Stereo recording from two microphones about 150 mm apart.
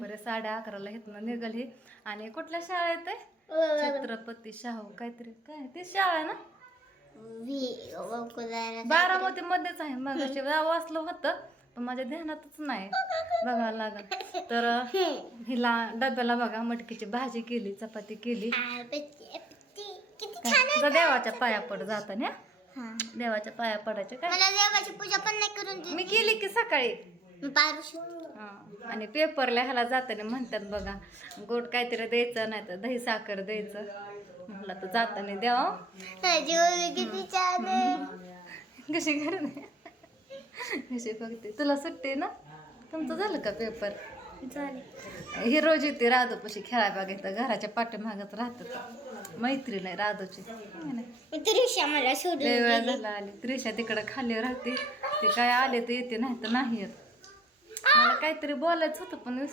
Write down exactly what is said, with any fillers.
बरं साडे अकराला इथनं निघाली आणि कुठल्या शाळेत आहे? छत्रपती शाहू काहीतरी काय ते शाळा ना बारामती मध्येच आहे. मग वाचलं होतं पण माझ्या ध्यानातच नाही, बघावं लागल. तर हिला डब्याला बघा मटकीची भाजी केली, चपाती केली. देवाच्या पाया पड जाताना देवाच्या पाया पडायच्या काय देवाची पूजा पण नाही करून मी केली की सकाळी. आणि पेपरला ह्याला जाताना म्हणतात बघा गोड काहीतरी द्यायचं नाही तर दही साखर द्यायचं. म्हटलं तर जाताना देवा कशी घर नाही कशी बघते. तुला सुट्टी ना? तुमचं झालं का पेपर? झाले. ही रोज येते राधूपाशी खेळाय बघायचं, घराच्या पाठीमागच राहतात. मैत्री नाही राधूची. त्रिशा मला वेळा झाला आली. त्रिशा तिकडं खाली राहते, ते काय आले तर येते नाही तर नाही येत. मला काहीतरी बोलायचं होतं पण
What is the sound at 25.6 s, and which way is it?
A woman's voice, 30° left (ahead or behind).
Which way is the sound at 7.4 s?
25° left (ahead or behind).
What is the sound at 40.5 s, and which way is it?
A woman's voice, 20° left (ahead or behind).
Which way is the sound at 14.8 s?
35° left (ahead or behind).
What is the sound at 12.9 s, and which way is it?
Speech, 40° left (ahead or behind).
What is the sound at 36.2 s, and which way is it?
Child singing, 30° left (ahead or behind).